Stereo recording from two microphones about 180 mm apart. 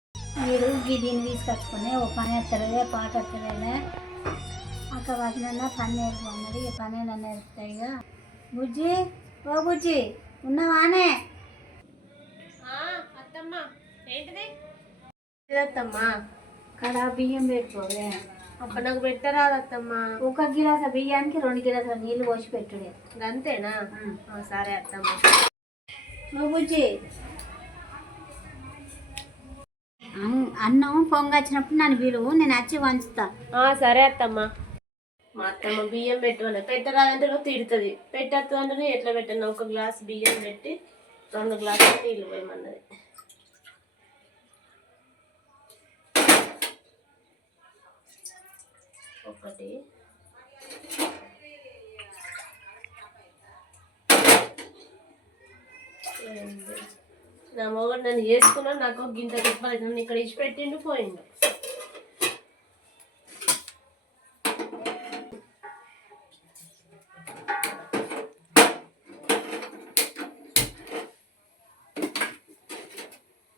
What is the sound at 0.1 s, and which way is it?
A woman's voice, centre (ahead or behind).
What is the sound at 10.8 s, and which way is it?
A woman's voice, 35° left (ahead or behind).